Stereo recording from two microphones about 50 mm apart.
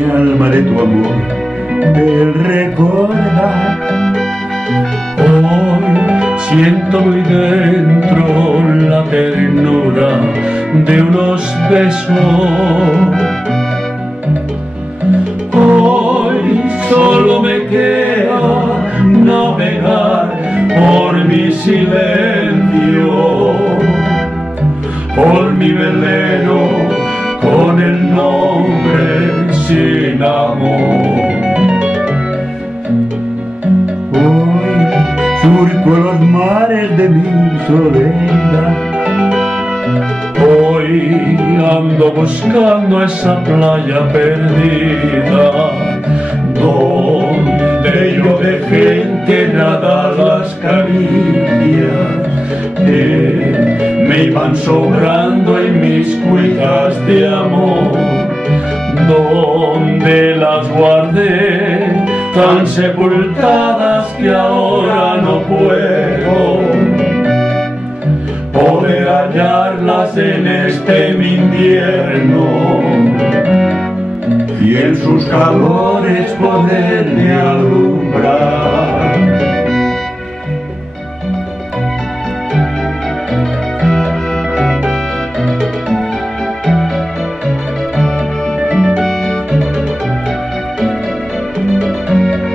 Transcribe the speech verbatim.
Mi alma de tu amor de recordar. Hoy siento muy dentro la ternura de unos besos. Hoy solo me queda navegar por mi silencio, por mi velero con el nombre sin amor. Hoy surco los mares de mi soledad. Hoy ando buscando esa playa perdida donde yo dejé enterradas las caricias que me iban sobrando en mis cuitas de amor, donde las guardé tan sepultadas que ahora no puedo poder hallarlas en este mi invierno y en sus calores poderme alumbrar.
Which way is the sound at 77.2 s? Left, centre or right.
Right.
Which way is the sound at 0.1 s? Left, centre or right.
Right.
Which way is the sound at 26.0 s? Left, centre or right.
Centre.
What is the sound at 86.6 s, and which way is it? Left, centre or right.
Music, centre.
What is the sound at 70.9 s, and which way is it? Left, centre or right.
Music, centre.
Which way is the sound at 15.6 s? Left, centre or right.
Right.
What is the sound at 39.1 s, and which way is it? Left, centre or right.
Music, centre.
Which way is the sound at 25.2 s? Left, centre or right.
Centre.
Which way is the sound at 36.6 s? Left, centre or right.
Right.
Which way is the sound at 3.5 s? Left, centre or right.
Centre.